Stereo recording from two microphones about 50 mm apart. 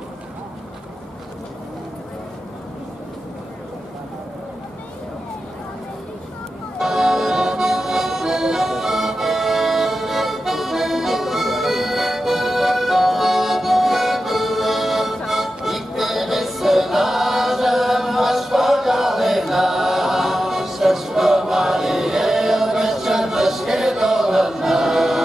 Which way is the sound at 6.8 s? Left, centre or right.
Centre.